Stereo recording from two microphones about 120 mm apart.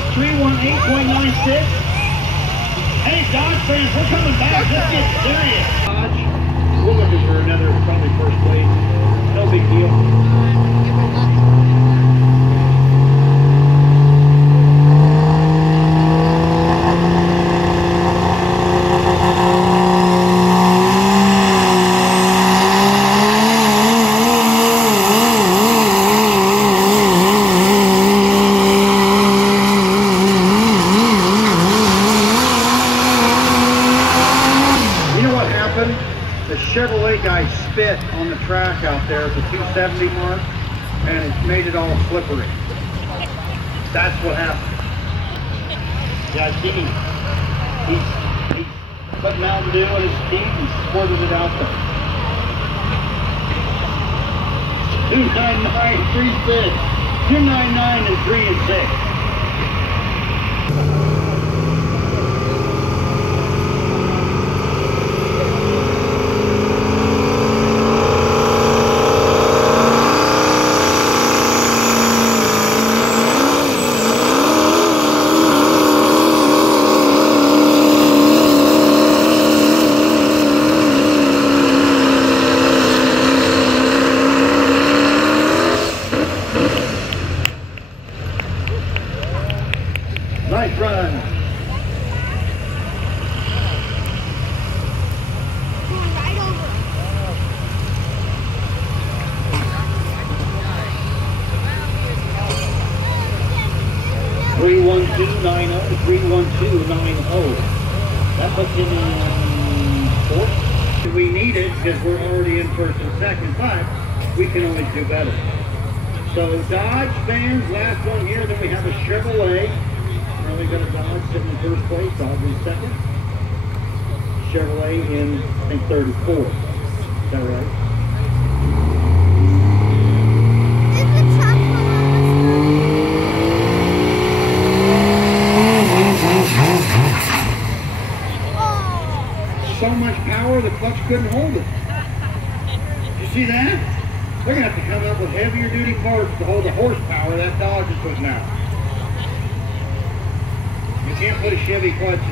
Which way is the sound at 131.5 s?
5° right (ahead or behind).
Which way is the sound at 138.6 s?
10° left (ahead or behind).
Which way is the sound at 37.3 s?
25° left (ahead or behind).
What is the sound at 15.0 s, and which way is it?
Vehicle, centre (ahead or behind).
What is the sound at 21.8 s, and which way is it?
Vehicle, centre (ahead or behind).